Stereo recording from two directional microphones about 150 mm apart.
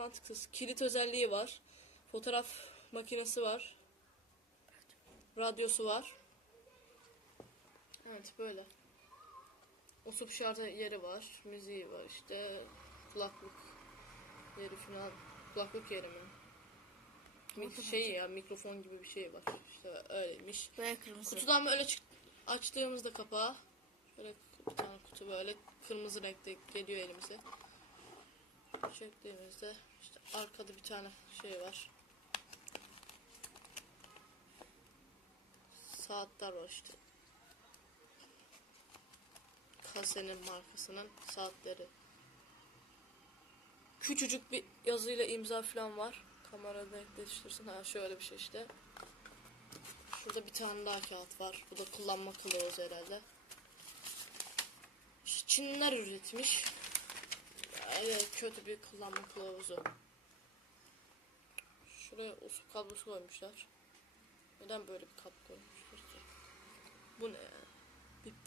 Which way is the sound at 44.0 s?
60° left (ahead or behind).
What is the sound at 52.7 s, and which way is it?
Speech, 60° left (ahead or behind).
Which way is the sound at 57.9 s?
60° left (ahead or behind).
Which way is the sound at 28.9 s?
55° left (ahead or behind).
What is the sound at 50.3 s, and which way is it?
Speech, 65° left (ahead or behind).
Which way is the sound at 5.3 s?
50° left (ahead or behind).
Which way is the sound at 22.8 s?
60° left (ahead or behind).